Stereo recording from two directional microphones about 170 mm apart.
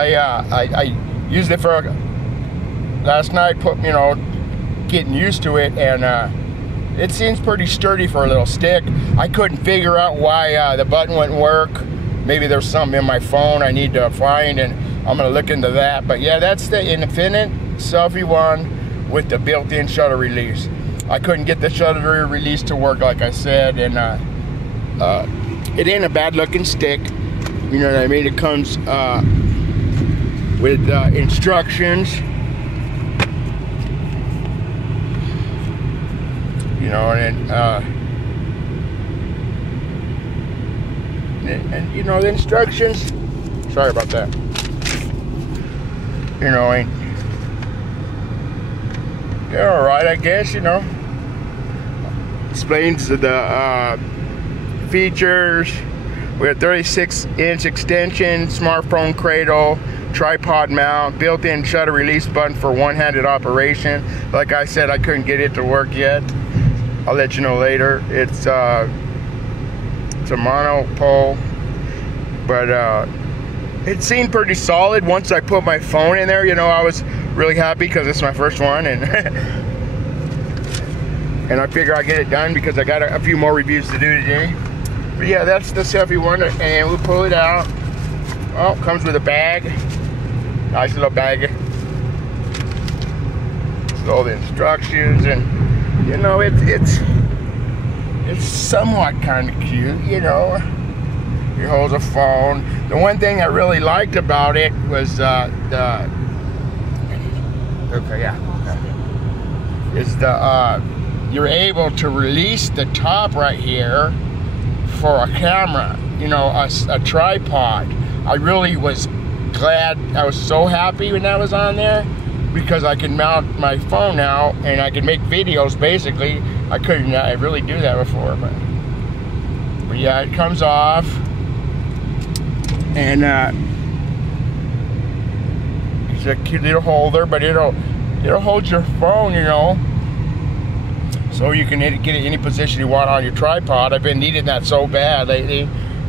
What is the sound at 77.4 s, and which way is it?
Speech, 5° right (ahead or behind).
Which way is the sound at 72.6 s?
40° right (ahead or behind).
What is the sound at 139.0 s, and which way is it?
Speech, 35° right (ahead or behind).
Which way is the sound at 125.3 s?
20° right (ahead or behind).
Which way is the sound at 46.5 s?
10° right (ahead or behind).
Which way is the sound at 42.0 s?
30° right (ahead or behind).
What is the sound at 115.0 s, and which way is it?
Speech, 25° right (ahead or behind).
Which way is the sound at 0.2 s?
25° right (ahead or behind).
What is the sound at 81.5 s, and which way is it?
Speech, 15° right (ahead or behind).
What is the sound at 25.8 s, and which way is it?
Speech, 20° right (ahead or behind).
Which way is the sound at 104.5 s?
5° left (ahead or behind).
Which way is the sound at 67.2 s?
5° right (ahead or behind).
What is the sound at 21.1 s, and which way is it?
Speech, 25° right (ahead or behind).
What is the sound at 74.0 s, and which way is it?
Speech, centre (ahead or behind).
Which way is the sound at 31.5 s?
20° right (ahead or behind).